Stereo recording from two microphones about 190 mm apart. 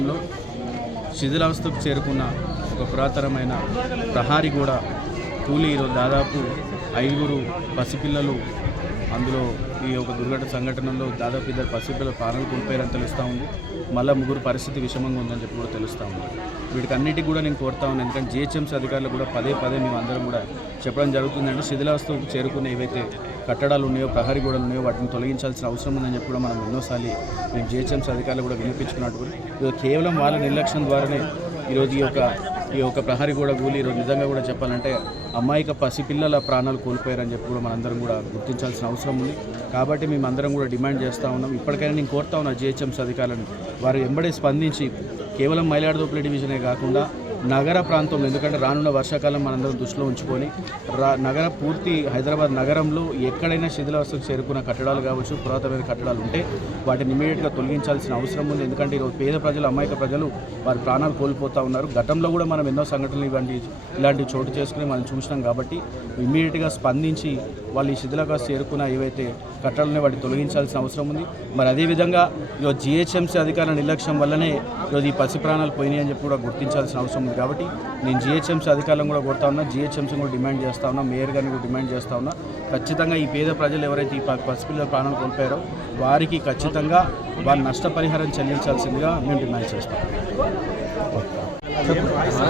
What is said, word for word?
శిథిలావస్థకు చేరుకున్న ఒక పురాతనమైన ప్రహారీ గోడ కూలి ఈరోజు దాదాపు ఐదుగురు పసిపిల్లలు అందులో ఈ ఒక దుర్ఘటన సంఘటనలో దాదాపు ఇద్దరు పసిపిల్లలు ప్రాణాలు కోల్పోయారని తెలుస్తూ ఉంది. మళ్ళీ ముగ్గురు పరిస్థితి విషమంగా ఉందని చెప్పి కూడా తెలుస్తూ ఉంది. వీటికి అన్నిటికీ కూడా నేను కోరుతా ఉన్నాను, ఎందుకంటే జిహెచ్ఎంసీ అధికారులు కూడా పదే పదే మేము అందరం కూడా చెప్పడం జరుగుతుందంటే శిథిలావస్థకు చేరుకునే ఏవైతే కట్టడాలు ఉన్నాయో ప్రహరీ గోడలు ఉన్నాయో వాటిని తొలగించాల్సిన అవసరం ఉందని చెప్పి కూడా మనం ఎన్నోసార్లు మేము జిహెచ్ఎంసీ అధికారులు కూడా వినిపించుకున్నట్టు కూడా కేవలం వాళ్ళ నిర్లక్ష్యం ద్వారానే ఈరోజు ఈ యొక్క ఈ యొక్క ప్రహరీ గోడ కూలి ఈరోజు నిజంగా కూడా చెప్పాలంటే అమాయక పసిపిల్లల ప్రాణాలు కోల్పోయారని చెప్పి కూడా మనందరం కూడా గుర్తించాల్సిన అవసరం ఉంది. కాబట్టి మేము అందరం కూడా డిమాండ్ చేస్తూ ఉన్నాం. ఇప్పటికైనా నేను కోరుతా ఉన్నా జిహెచ్ఎంసీ అధికారులను, వారు వెంబడే స్పందించి కేవలం మైలాడుదోపల్లి డివిజనే కాకుండా నగర ప్రాంతంలో, ఎందుకంటే రానున్న వర్షాకాలం మనందరం దృష్టిలో ఉంచుకొని రా నగర పూర్తి హైదరాబాద్ నగరంలో ఎక్కడైనా శిథిలావస్థకు చేరుకున్న కట్టడాలు కావచ్చు, పురాతనమైన కట్టడాలు ఉంటే వాటిని ఇమీడియట్గా తొలగించాల్సిన అవసరం ఉంది. ఎందుకంటే ఈరోజు పేద ప్రజలు, అమాయక ప్రజలు వారి ప్రాణాలు కోల్పోతూ ఉన్నారు. గతంలో కూడా మనం ఎన్నో సంఘటనలు ఇవ్వండి ఇలాంటి చోటు చేసుకుని మనం చూసినాం. కాబట్టి ఇమీడియట్గా స్పందించి వాళ్ళు ఈ శిథిలావస్థ చేరుకున్న ఏవైతే కట్టడాలని వాటిని తొలగించాల్సిన అవసరం ఉంది. మరి అదేవిధంగా ఈరోజు జిహెచ్ఎంసీ అధికారుల నిర్లక్ష్యం వల్లనే ఈరోజు ఈ పసి ప్రాణాలు పోయినాయి అని చెప్పి కూడా గుర్తించాల్సిన అవసరం ఉంది. కాబట్టి నేను జిహెచ్ఎంసీ అధికారులను కూడా కోరుతా ఉన్నా, జిహెచ్ఎంసీ కూడా డిమాండ్ చేస్తా ఉన్నా, మేయర్ గారిని కూడా డిమాండ్ చేస్తా ఉన్నా, ఖచ్చితంగా ఈ పేద ప్రజలు ఎవరైతే ఈ పసిపిల్లల ప్రాణాలు కోల్పోయారో వారికి ఖచ్చితంగా వారి నష్టపరిహారం చెల్లించాల్సిందిగా మేము డిమాండ్ చేస్తాం.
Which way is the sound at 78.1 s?
Centre (ahead or behind).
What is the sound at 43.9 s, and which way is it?
A man's voice, centre (ahead or behind).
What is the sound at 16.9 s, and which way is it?
Speech, 5° left (ahead or behind).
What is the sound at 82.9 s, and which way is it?
A man's voice, 5° left (ahead or behind).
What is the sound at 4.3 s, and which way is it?
Speech, 5° left (ahead or behind).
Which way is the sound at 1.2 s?
Centre (ahead or behind).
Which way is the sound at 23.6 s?
5° left (ahead or behind).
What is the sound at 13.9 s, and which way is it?
Speech, 10° left (ahead or behind).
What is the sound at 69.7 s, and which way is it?
A man's voice, 40° left (ahead or behind).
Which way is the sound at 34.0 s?
5° left (ahead or behind).